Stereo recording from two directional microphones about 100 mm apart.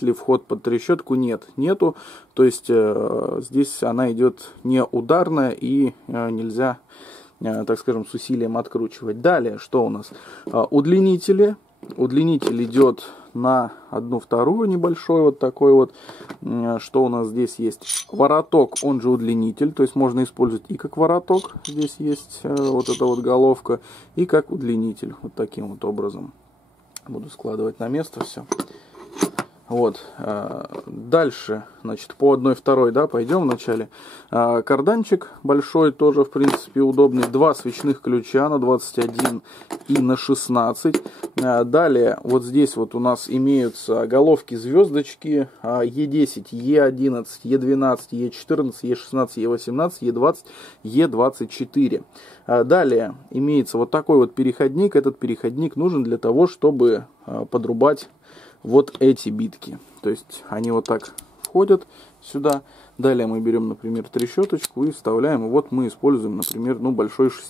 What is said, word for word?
ли вход под трещотку? Нет, нету. То есть э, здесь она идет не ударная и э, нельзя, э, так скажем, с усилием откручивать. Далее, что у нас? Э, удлинители. Удлинитель идет на одну вторую небольшой вот такой вот. Э, что у нас здесь есть? Вороток, он же удлинитель. То есть можно использовать и как вороток. Здесь есть э, вот эта вот головка. И как удлинитель. Вот таким вот образом. Буду складывать на место все. Вот. Дальше, значит, по одной второй, да, пойдем вначале. Карданчик большой, тоже, в принципе, удобный. Два свечных ключа на двадцать один и на шестнадцать. Далее, вот здесь вот у нас имеются головки звездочки Е десять, Е одиннадцать, Е двенадцать, Е четырнадцать, Е шестнадцать, Е восемнадцать, Е двадцать, Е двадцать четыре. Далее имеется вот такой вот переходник. Этот переходник нужен для того, чтобы подрубать вот эти битки. То есть они вот так входят сюда. Далее мы берем, например, трещоточку и вставляем. Вот мы используем, например, ну, большой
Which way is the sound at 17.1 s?
50° left (ahead or behind).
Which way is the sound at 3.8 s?
30° left (ahead or behind).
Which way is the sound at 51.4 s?
15° left (ahead or behind).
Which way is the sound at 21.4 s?
5° left (ahead or behind).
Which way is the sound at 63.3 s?
30° left (ahead or behind).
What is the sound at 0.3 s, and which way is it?
Speech, 20° left (ahead or behind).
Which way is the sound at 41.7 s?
15° left (ahead or behind).